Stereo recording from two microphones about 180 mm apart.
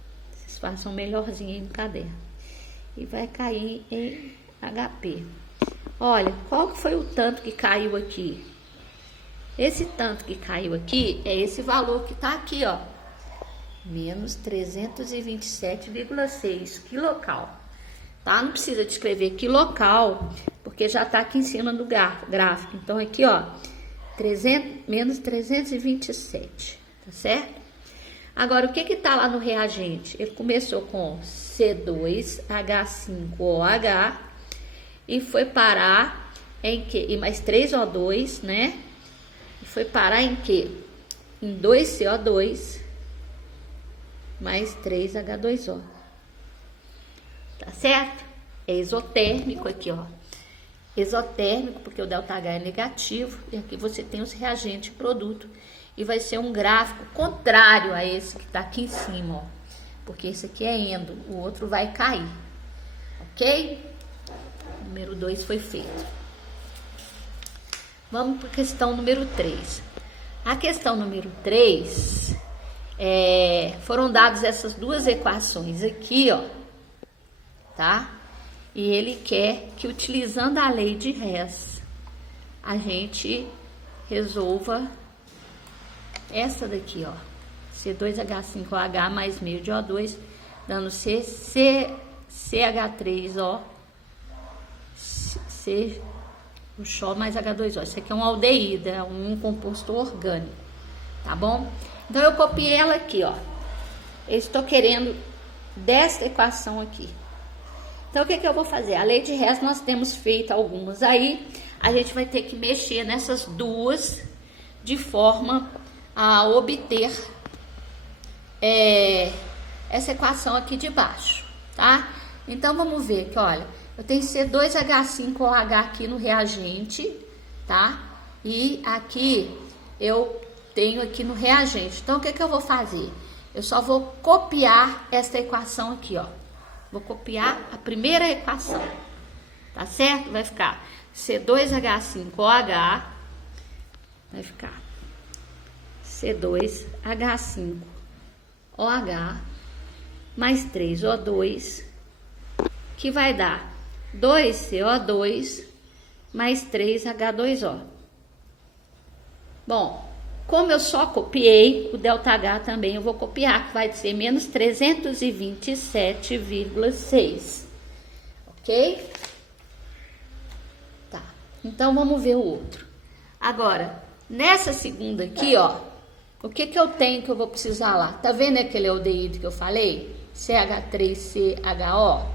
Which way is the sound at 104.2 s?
10° right (ahead or behind).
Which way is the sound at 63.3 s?
20° right (ahead or behind).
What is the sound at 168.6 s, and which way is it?
Speech, 20° right (ahead or behind).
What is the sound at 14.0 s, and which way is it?
A woman's voice, 20° right (ahead or behind).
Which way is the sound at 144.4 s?
10° right (ahead or behind).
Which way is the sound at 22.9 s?
15° right (ahead or behind).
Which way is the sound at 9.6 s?
10° right (ahead or behind).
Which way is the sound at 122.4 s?
20° right (ahead or behind).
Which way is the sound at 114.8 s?
10° right (ahead or behind).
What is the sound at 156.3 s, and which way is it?
A woman's voice, 10° right (ahead or behind).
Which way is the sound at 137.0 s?
5° right (ahead or behind).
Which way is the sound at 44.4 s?
15° right (ahead or behind).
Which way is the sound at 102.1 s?
10° right (ahead or behind).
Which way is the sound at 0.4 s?
10° right (ahead or behind).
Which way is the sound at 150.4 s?
10° right (ahead or behind).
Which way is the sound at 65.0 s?
10° right (ahead or behind).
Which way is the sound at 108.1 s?
10° right (ahead or behind).